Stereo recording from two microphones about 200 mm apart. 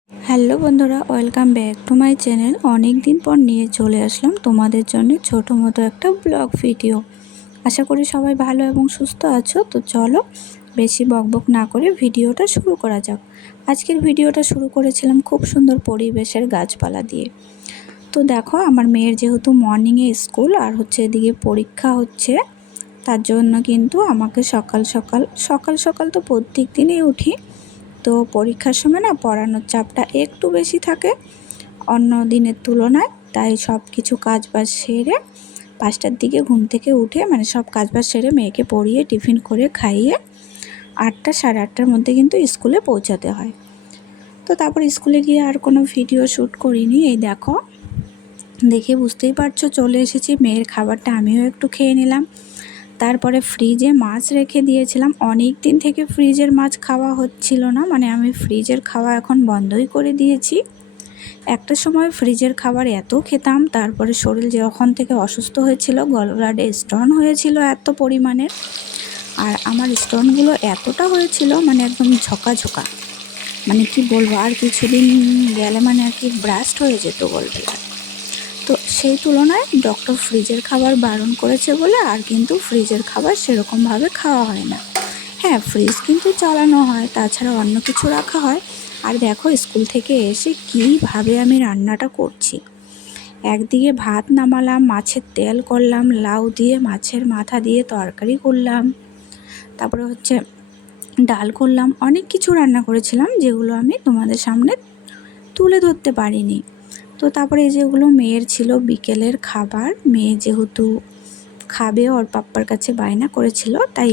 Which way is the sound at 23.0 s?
45° left (ahead or behind).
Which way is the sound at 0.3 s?
45° left (ahead or behind).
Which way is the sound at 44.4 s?
45° left (ahead or behind).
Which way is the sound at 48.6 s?
45° left (ahead or behind).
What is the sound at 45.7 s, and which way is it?
A woman's voice, 40° left (ahead or behind).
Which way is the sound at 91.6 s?
45° left (ahead or behind).